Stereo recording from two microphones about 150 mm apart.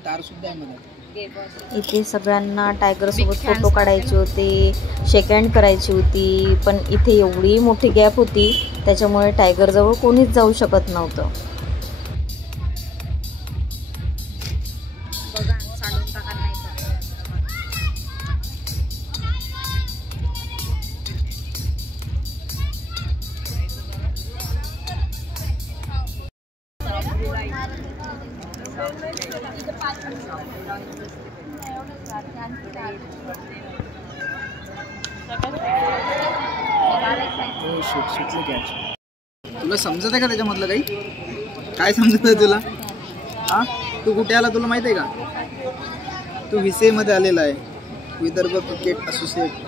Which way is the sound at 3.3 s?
Centre (ahead or behind).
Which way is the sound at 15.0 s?
10° left (ahead or behind).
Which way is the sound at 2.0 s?
30° left (ahead or behind).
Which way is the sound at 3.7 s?
25° left (ahead or behind).